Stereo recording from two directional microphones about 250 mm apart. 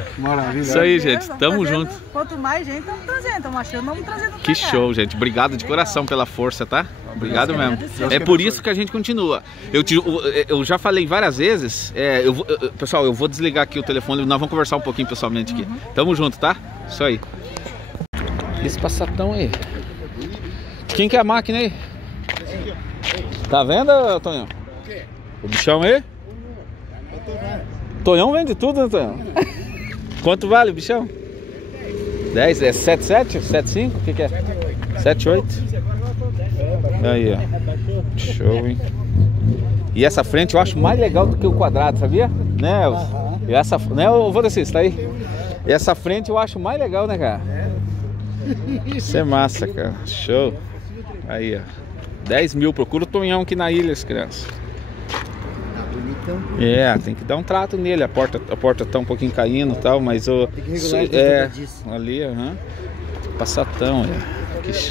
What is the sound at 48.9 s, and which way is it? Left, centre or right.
Speech, centre.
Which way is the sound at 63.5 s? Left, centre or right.
Centre.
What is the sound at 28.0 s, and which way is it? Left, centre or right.
Speech, centre.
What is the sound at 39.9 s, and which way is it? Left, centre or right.
Speech, centre.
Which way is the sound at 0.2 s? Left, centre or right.
Left.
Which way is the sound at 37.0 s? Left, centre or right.
Centre.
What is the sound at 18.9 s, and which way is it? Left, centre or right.
Speech, centre.